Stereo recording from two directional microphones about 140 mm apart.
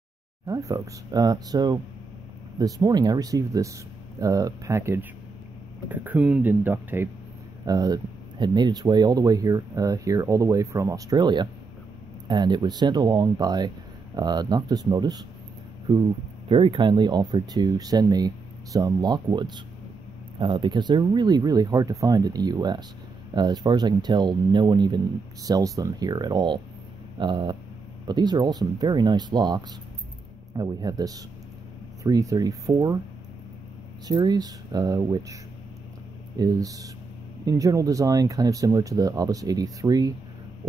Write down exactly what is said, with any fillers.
Hi folks, uh, so this morning I received this uh, package cocooned in duct tape uh, that had made its way all the way here, uh, here all the way from Australia, and it was sent along by uh, Noctis Modus, who very kindly offered to send me some Lockwoods, uh, because they're really, really hard to find in the U S Uh, as far as I can tell, no one even sells them here at all. Uh, but these are all some very nice locks. Uh, we have this three thirty-four series, uh, which is in general design kind of similar to the Abus eighty-three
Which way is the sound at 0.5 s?
20° right (ahead or behind).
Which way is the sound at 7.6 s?
25° right (ahead or behind).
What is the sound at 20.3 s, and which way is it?
Speech, 35° right (ahead or behind).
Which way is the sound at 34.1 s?
30° right (ahead or behind).